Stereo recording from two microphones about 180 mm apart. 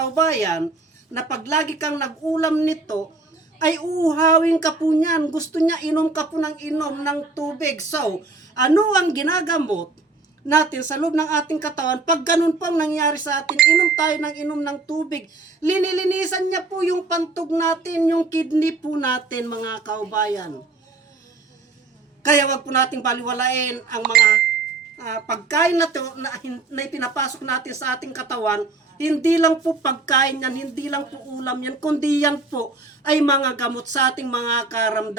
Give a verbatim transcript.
Bayan, na pag lagi kang nag-ulam nito, ay uhawin ka po niyan. Gusto niya inom ka po ng inom ng tubig. So, ano ang ginagamot natin sa loob ng ating katawan? Pag ganun pang nangyari sa atin, inom tayo ng inom ng tubig. Linilinisan niya po yung pantog natin, yung kidney po natin, mga kaubayan. Kaya wag po nating baliwalain ang mga uh, pagkain na, to, na, na pinapasok natin sa ating katawan. Hindi lang po pagkain yan, hindi lang po ulam yan, kundi yan po ay mga gamot sa ating mga karamdaman.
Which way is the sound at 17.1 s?
15° left (ahead or behind).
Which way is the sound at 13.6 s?
Centre (ahead or behind).